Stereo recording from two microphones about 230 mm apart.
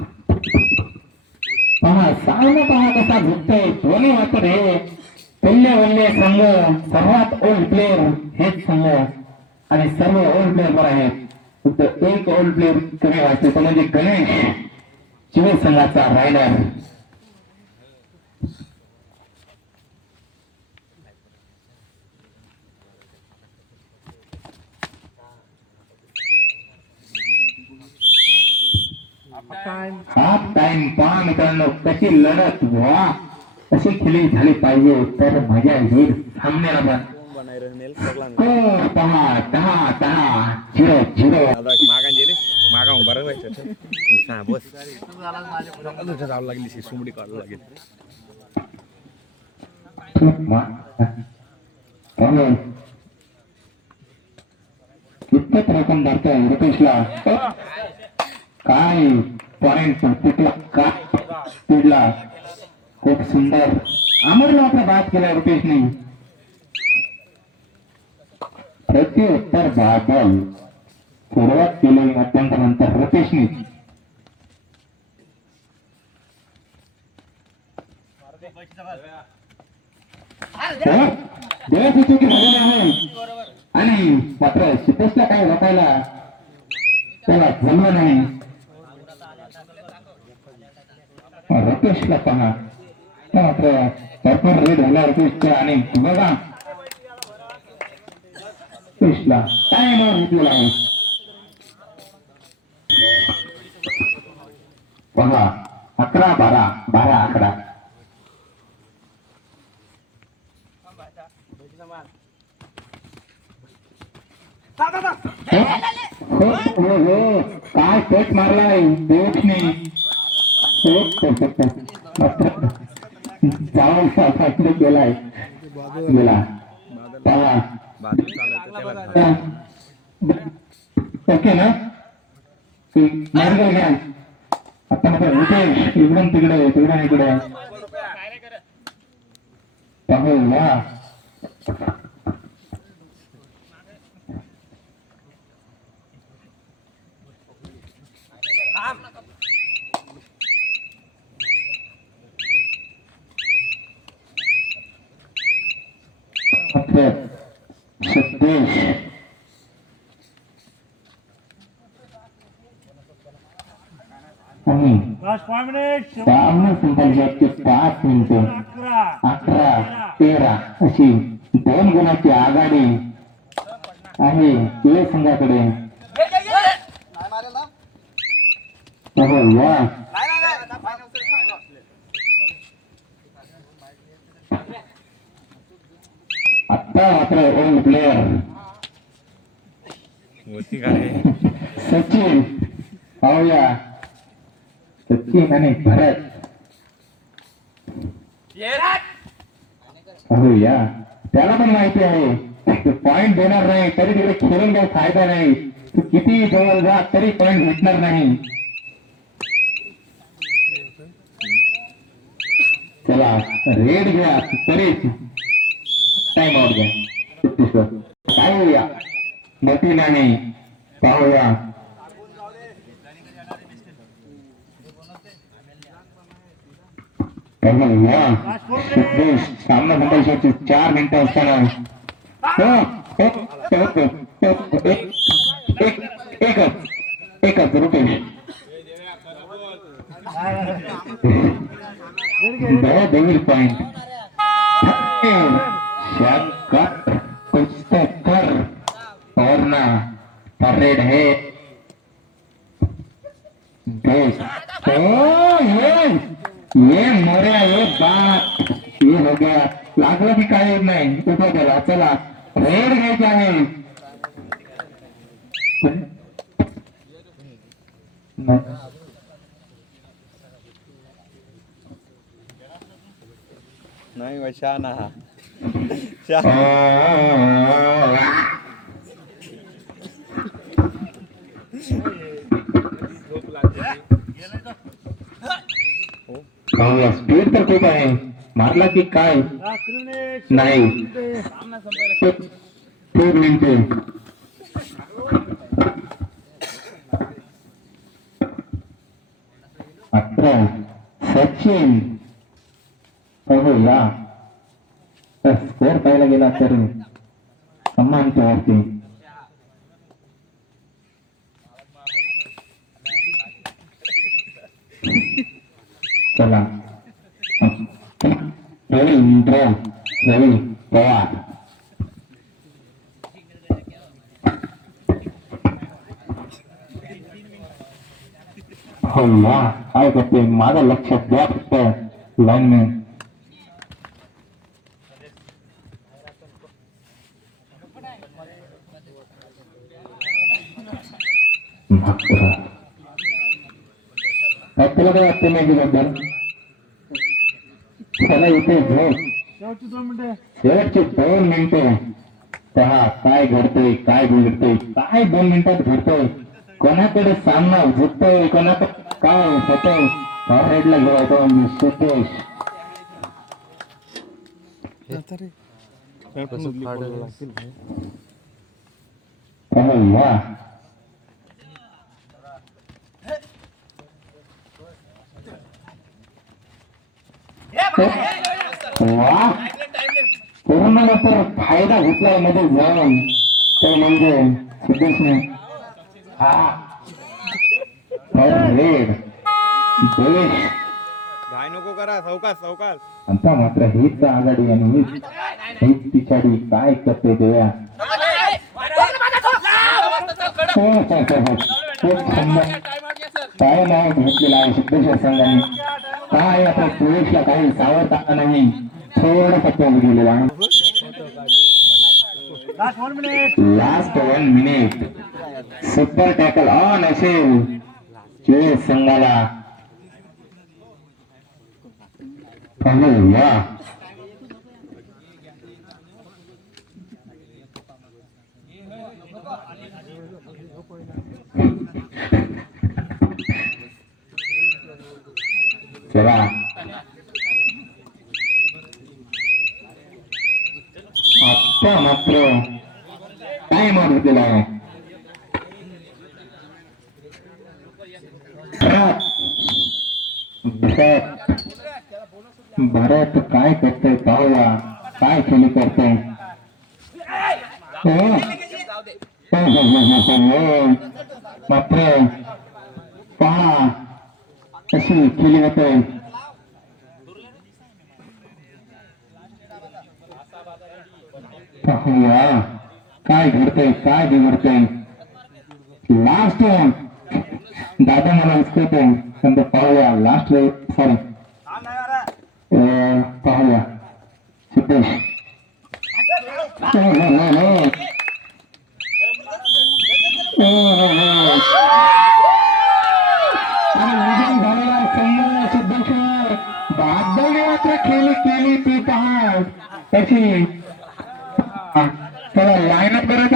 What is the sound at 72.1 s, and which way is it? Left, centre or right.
Music, left.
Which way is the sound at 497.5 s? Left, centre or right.
Left.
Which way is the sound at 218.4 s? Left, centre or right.
Left.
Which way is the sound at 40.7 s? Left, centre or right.
Left.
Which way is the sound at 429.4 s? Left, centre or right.
Right.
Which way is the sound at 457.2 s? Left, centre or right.
Centre.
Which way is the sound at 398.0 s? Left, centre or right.
Centre.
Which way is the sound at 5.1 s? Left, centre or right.
Left.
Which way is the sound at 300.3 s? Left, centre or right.
Left.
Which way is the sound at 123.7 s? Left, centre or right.
Left.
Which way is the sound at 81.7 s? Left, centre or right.
Left.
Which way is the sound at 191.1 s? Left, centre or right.
Left.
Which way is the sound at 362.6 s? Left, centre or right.
Right.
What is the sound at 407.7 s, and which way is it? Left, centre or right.
Speech, left.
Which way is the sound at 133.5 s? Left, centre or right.
Left.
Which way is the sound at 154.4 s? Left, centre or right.
Centre.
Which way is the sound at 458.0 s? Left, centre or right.
Left.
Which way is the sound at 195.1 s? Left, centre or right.
Left.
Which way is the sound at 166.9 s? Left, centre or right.
Left.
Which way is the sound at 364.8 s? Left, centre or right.
Left.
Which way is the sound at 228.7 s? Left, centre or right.
Left.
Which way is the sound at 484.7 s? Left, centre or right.
Left.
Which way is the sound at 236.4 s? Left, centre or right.
Left.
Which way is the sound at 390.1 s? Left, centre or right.
Left.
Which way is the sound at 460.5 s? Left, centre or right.
Left.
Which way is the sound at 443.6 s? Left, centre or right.
Left.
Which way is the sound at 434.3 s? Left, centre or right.
Centre.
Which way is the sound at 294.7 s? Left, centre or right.
Left.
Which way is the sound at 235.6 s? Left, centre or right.
Left.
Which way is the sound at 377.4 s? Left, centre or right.
Centre.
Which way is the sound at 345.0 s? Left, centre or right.
Left.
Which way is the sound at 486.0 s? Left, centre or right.
Centre.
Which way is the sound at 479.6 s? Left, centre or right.
Left.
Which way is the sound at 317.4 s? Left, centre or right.
Centre.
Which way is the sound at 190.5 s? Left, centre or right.
Left.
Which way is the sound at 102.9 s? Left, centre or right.
Left.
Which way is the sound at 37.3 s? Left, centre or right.
Left.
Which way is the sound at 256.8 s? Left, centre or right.
Left.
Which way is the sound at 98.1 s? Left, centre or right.
Left.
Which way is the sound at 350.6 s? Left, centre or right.
Left.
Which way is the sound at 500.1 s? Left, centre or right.
Left.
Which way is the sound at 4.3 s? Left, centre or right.
Left.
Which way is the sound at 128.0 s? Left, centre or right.
Left.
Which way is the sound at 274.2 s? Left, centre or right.
Left.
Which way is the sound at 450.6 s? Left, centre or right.
Left.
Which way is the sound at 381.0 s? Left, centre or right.
Left.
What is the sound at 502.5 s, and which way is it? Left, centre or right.
A man's voice, left.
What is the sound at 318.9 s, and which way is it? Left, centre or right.
Speech, left.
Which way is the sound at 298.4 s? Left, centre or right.
Left.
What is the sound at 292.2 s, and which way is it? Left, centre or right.
A man's voice, left.